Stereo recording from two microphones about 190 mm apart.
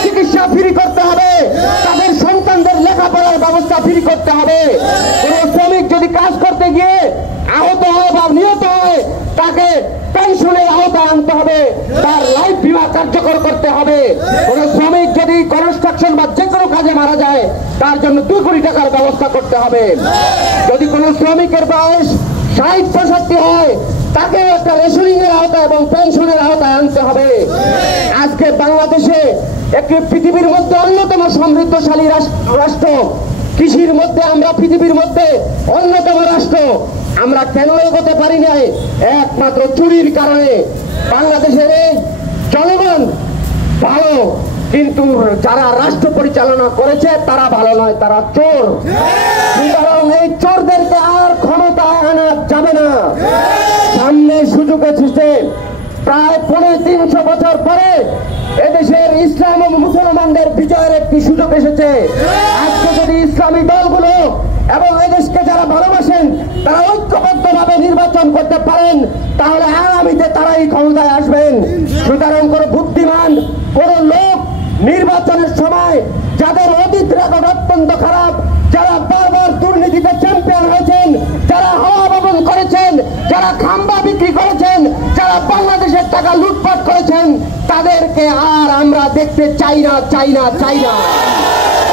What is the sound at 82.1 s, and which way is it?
A man's voice, 50° left (ahead or behind).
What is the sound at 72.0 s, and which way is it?
A man's voice, 50° left (ahead or behind).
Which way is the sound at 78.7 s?
50° left (ahead or behind).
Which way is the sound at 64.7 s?
50° left (ahead or behind).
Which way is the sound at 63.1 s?
50° left (ahead or behind).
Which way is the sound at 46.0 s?
50° left (ahead or behind).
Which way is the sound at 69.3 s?
45° left (ahead or behind).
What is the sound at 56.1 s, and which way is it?
A man's voice, 50° left (ahead or behind).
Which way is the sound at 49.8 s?
50° left (ahead or behind).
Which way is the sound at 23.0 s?
50° left (ahead or behind).